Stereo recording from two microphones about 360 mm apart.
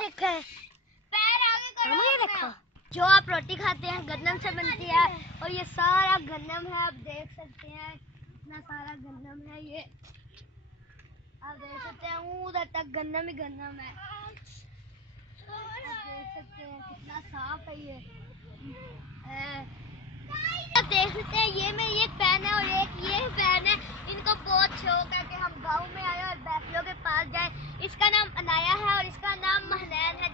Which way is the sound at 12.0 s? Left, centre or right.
Centre.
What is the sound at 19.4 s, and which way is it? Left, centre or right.
Speech, centre.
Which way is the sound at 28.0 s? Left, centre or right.
Centre.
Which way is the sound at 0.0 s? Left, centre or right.
Centre.